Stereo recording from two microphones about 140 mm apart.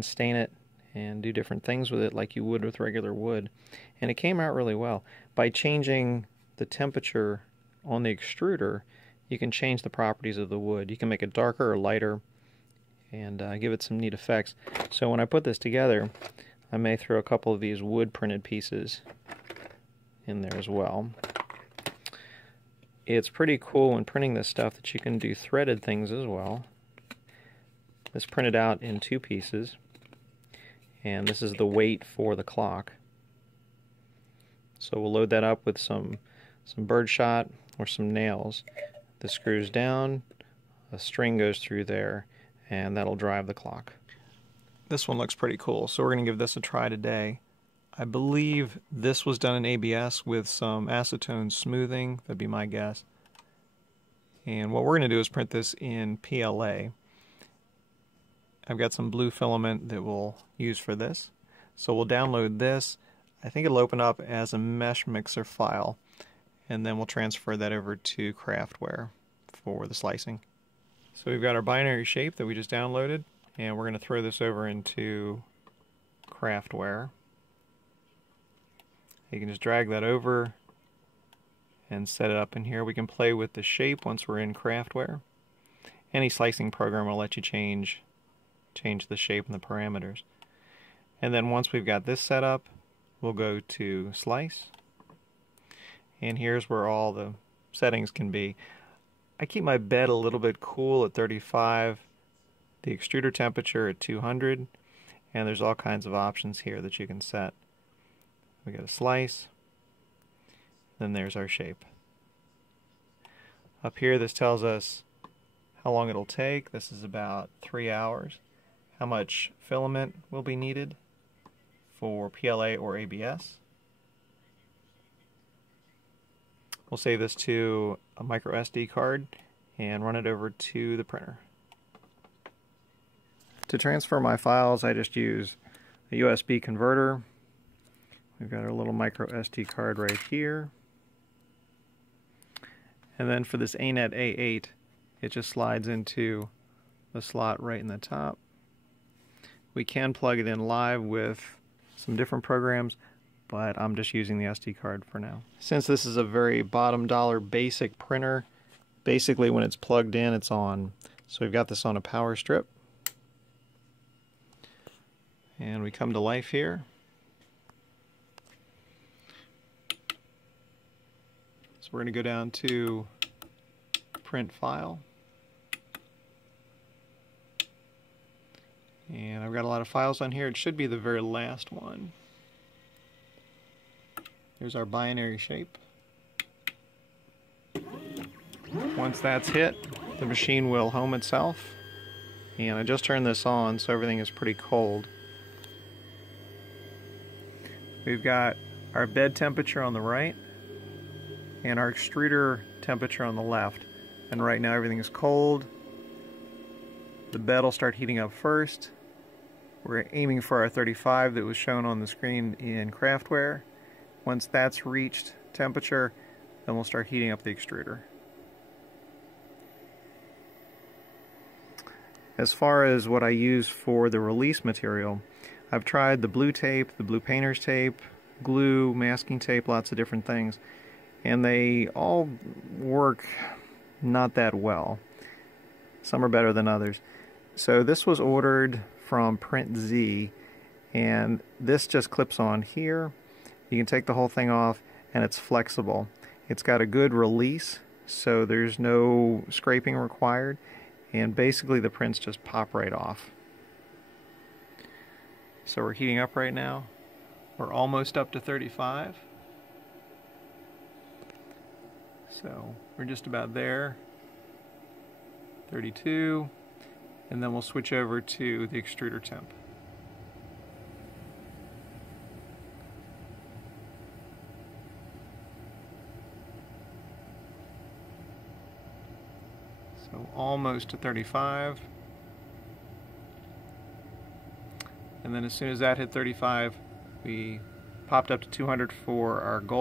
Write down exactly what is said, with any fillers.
stain it and do different things with it like you would with regular wood. And it came out really well. By changing the temperature on the extruder, you can change the properties of the wood. You can make it darker or lighter and uh, give it some neat effects. So when I put this together, I may throw a couple of these wood printed pieces in there as well. It's pretty cool when printing this stuff that you can do threaded things as well. This printed out in two pieces, and this is the weight for the clock. So we'll load that up with some some birdshot or some nails. The screws down, a string goes through there, and that'll drive the clock. This one looks pretty cool, so we're going to give this a try today. I believe this was done in A B S with some acetone smoothing, that'd be my guess. And what we're going to do is print this in P L A. I've got some blue filament that we'll use for this. So we'll download this. I think it'll open up as a mesh mixer file, and then we'll transfer that over to Craftware for the slicing. So we've got our binary shape that we just downloaded, and we're going to throw this over into Craftware. You can just drag that over and set it up in here. We can play with the shape once we're in Craftware. Any slicing program will let you change change the shape and the parameters. And then once we've got this set up, we'll go to Slice. And here's where all the settings can be. I keep my bed a little bit cool at thirty-five, the extruder temperature at two hundred, and there's all kinds of options here that you can set. We got a slice, then there's our shape. Up here this tells us how long it'll take. This is about three hours. How much filament will be needed for P L A or A B S. We'll save this to a micro S D card and run it over to the printer. To transfer my files, I just use a U S B converter. We've got our little micro S D card right here. And then for this A net A eight, it just slides into the slot right in the top. We can plug it in live with some different programs, but I'm just using the S D card for now. Since this is a very bottom dollar basic printer, basically when it's plugged in, it's on. So we've got this on a power strip. And we come to life here. So we're going to go down to print file. And I've got a lot of files on here. It should be the very last one. Here's our binary shape. Once that's hit, the machine will home itself. And I just turned this on, so everything is pretty cold. We've got our bed temperature on the right and our extruder temperature on the left. And right now everything is cold. The bed will start heating up first. We're aiming for our thirty-five that was shown on the screen in Craftware. Once that's reached temperature, then we'll start heating up the extruder. As far as what I use for the release material, I've tried the blue tape, the blue painter's tape, glue, masking tape, lots of different things, and they all work not that well. Some are better than others. So this was ordered from Print Z, and this just clips on here. You can take the whole thing off, and it's flexible. It's got a good release, so there's no scraping required, and basically the prints just pop right off. So we're heating up right now. We're almost up to thirty-five. So we're just about there. thirty-two. And then we'll switch over to the extruder temp. So almost to thirty-five. And then as soon as that hit thirty-five, we popped up to two hundred for our goal.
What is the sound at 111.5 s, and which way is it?
Speech, 10° right (ahead or behind).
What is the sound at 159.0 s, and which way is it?
Speech, centre (ahead or behind).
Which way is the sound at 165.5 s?
Centre (ahead or behind).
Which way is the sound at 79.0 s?
10° right (ahead or behind).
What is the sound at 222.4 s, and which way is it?
Speech, 20° left (ahead or behind).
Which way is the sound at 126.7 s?
10° right (ahead or behind).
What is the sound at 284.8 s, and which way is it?
Speech, 5° left (ahead or behind).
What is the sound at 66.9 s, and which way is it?
Speech, centre (ahead or behind).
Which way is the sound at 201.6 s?
20° left (ahead or behind).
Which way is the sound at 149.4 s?
5° left (ahead or behind).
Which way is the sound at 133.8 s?
25° left (ahead or behind).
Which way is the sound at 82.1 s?
10° right (ahead or behind).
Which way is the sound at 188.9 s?
10° right (ahead or behind).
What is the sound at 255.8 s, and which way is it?
Speech, 10° left (ahead or behind).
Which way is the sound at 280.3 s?
Centre (ahead or behind).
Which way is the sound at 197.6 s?
20° left (ahead or behind).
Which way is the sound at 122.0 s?
10° right (ahead or behind).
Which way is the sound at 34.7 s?
5° left (ahead or behind).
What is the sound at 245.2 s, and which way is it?
Speech, 20° left (ahead or behind).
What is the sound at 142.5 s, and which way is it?
Speech, 15° left (ahead or behind).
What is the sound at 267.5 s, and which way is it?
Speech, 15° left (ahead or behind).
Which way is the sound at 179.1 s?
Centre (ahead or behind).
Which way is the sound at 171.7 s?
5° right (ahead or behind).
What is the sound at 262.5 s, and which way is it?
Speech, centre (ahead or behind).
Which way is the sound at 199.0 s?
15° left (ahead or behind).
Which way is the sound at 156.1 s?
5° left (ahead or behind).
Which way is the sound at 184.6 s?
35° right (ahead or behind).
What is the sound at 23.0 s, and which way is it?
Speech, 10° left (ahead or behind).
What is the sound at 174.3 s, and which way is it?
Speech, 5° right (ahead or behind).